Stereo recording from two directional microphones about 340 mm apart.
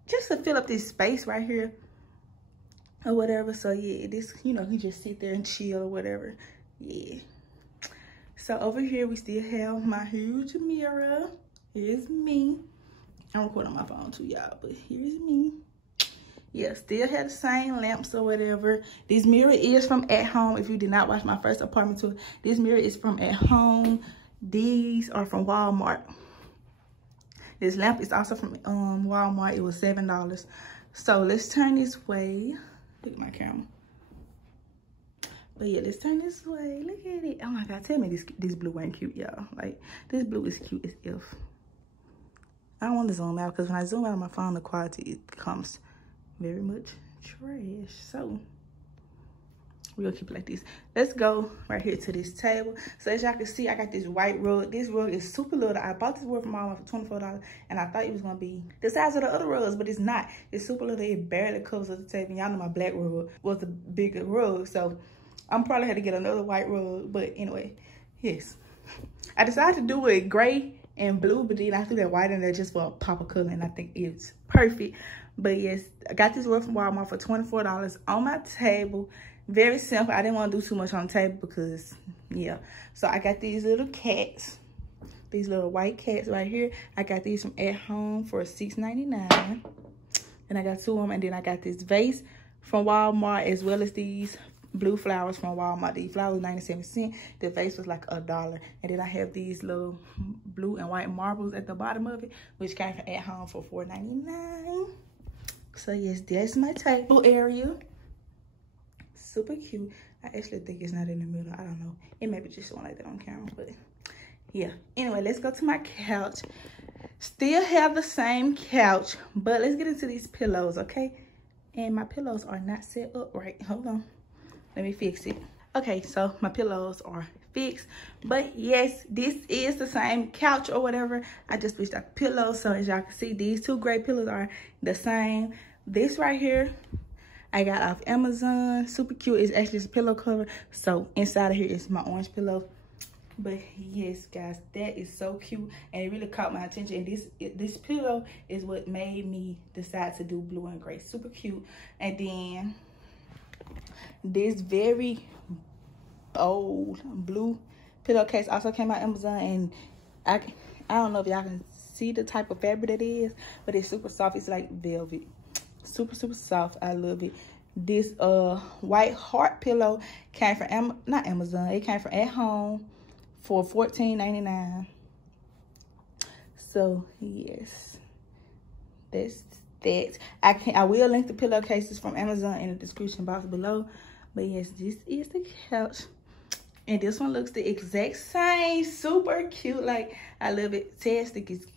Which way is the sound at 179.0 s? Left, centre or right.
Centre.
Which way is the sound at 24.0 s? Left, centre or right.
Centre.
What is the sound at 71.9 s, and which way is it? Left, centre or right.
A woman's voice, centre.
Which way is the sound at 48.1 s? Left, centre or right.
Centre.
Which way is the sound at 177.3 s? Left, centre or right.
Centre.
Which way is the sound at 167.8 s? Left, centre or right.
Centre.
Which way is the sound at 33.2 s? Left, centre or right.
Right.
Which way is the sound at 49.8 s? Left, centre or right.
Centre.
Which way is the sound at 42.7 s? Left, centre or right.
Centre.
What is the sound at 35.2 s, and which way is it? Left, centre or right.
Speech, centre.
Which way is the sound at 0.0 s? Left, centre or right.
Centre.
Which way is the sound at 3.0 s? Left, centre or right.
Centre.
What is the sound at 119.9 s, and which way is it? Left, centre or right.
Speech, centre.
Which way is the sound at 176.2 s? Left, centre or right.
Centre.